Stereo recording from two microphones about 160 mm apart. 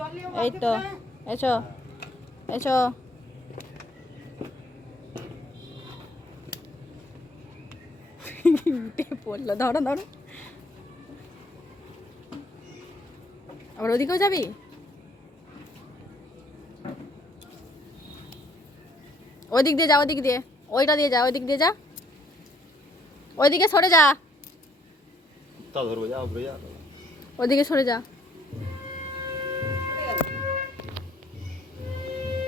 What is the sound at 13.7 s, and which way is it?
Speech, 20° left (ahead or behind).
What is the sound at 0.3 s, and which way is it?
A woman's voice, 10° left (ahead or behind).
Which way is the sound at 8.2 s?
15° left (ahead or behind).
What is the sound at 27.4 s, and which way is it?
Speech, 25° left (ahead or behind).